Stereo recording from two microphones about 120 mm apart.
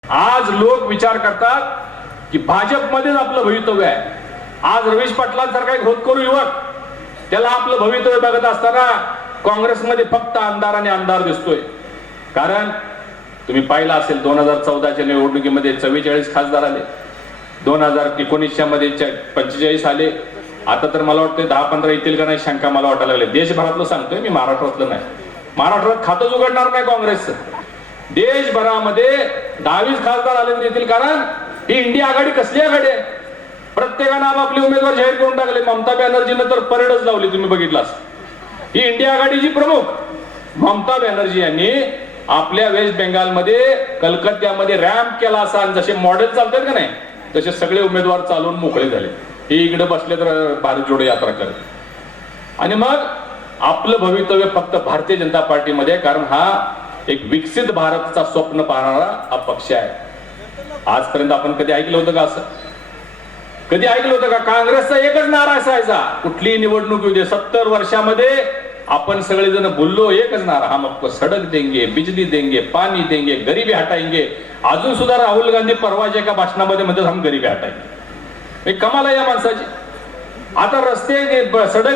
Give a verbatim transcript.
आज लोक विचार करतात की भाजपमध्येच आपलं भवितव्य आहे. आज रवीश पाटलांसारखा एक होतकरू युवक त्याला आपलं भवितव्य बघत असताना काँग्रेसमध्ये फक्त आमदार आणि आमदार दिसतोय. कारण तुम्ही पाहिलं असेल दोन हजार चौदाच्या निवडणुकीमध्ये चव्वेचाळीस खासदार आले, दोन हजार एकोणीसच्या मध्ये पंचेचाळीस आले. आता तर मला वाटतं दहा पंधरा येतील का नाही शंका मला वाटायला लागली. देशभरातलं सांगतोय मी, महाराष्ट्रातलं नाही. महाराष्ट्रात खातच उघडणार नाही काँग्रेसचं. देशभरामध्ये दहावीस खासदार आले तर येतील. कारण ही इंडिया आघाडी कसली आघाडी आहे? प्रत्येकानं आपापले उमेदवार जाहीर करून टाकले. ममता बॅनर्जीनं तर परेडच लावली, तुम्ही बघितलास. ही इंडिया आघाडीची प्रमुख ममता बॅनर्जी यांनी आपल्या वेस्ट बेंगालमध्ये कलकत्त्यामध्ये रॅम्प केला असा, जसे मॉडेल चालतात का नाही तसे सगळे उमेदवार चालून मोकळे झाले. हे इकडे बसले तर भारत जोडो यात्रा करत. आणि मग आपलं भवितव्य फक्त भारतीय जनता पार्टीमध्ये, कारण हा एक विकसित भारतचा स्वप्न पाहणारा हा पक्ष आहे. आजपर्यंत आपण कधी ऐकलं होतं का असं? कधी ऐकलं होतं का? काँग्रेसचा एकच नारा असायचा, कुठलीही निवडणूक येऊ दे, सत्तर वर्षामध्ये आपण सगळेजण बोललो एकच नारा, हम आपको सडक देंगे, बिजली देंगे, पाणी देंगे, गरीबी हटाएंगे. अजून सुद्धा राहुल गांधी परवाच्या एका भाषणामध्ये म्हणतात हम गरीबी हटाएंगे. कमाल आहे या माणसाची. आता रस्ते सडक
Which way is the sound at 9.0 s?
20° left (ahead or behind).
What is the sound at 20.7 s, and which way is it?
A man's voice, 10° left (ahead or behind).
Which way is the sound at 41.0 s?
10° left (ahead or behind).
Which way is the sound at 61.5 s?
10° left (ahead or behind).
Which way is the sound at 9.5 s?
10° left (ahead or behind).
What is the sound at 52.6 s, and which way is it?
A man's voice, 10° left (ahead or behind).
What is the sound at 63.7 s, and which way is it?
A man's voice, 10° left (ahead or behind).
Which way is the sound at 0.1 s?
5° left (ahead or behind).